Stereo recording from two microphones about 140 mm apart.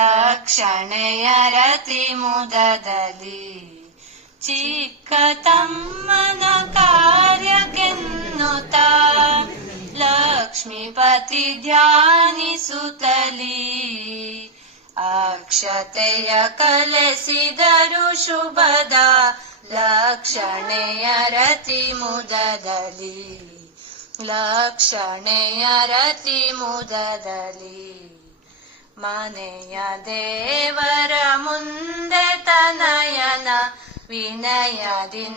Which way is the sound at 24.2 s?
40° right (ahead or behind).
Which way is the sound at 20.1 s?
50° right (ahead or behind).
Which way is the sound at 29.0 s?
35° right (ahead or behind).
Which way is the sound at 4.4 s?
55° right (ahead or behind).